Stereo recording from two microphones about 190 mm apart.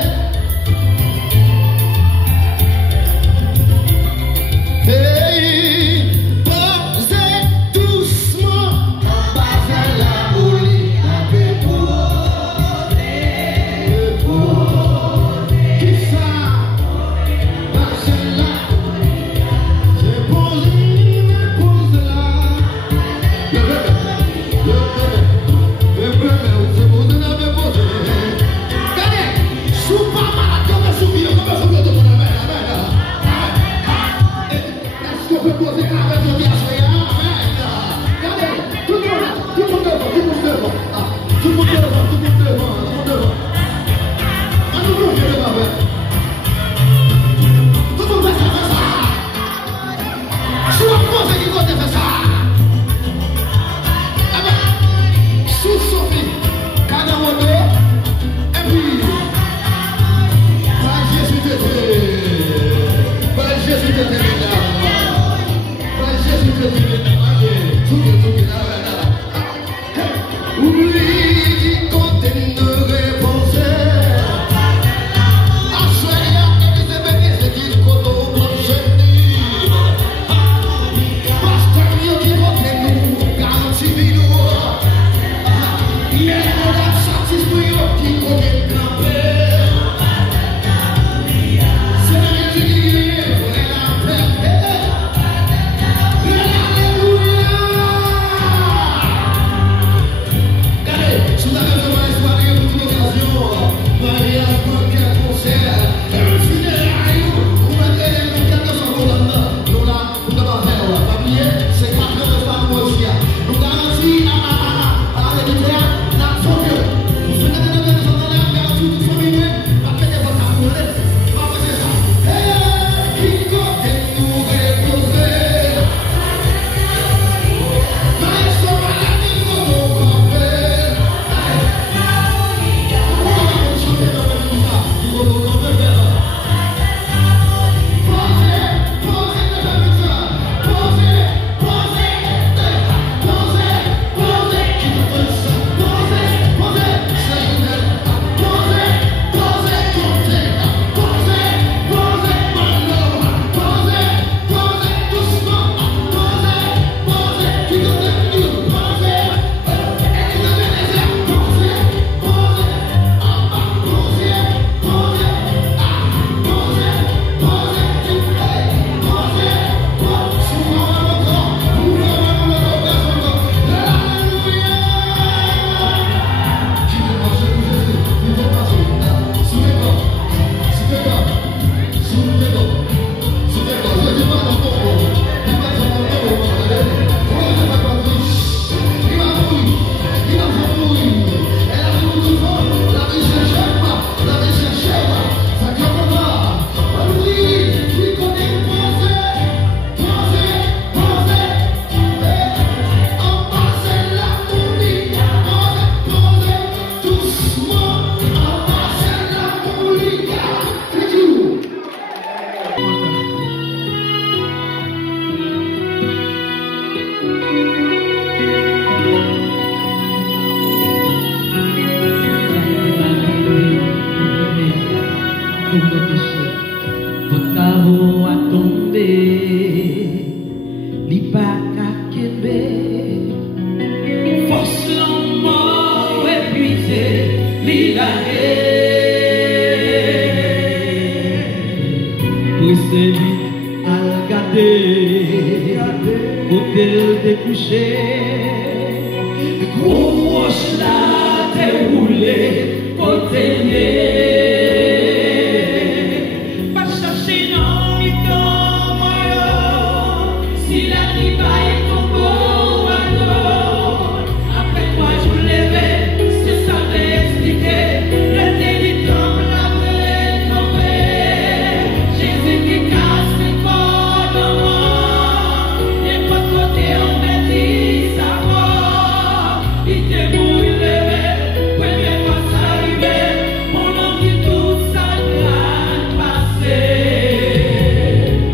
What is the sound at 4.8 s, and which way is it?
Music, 60° right (ahead or behind).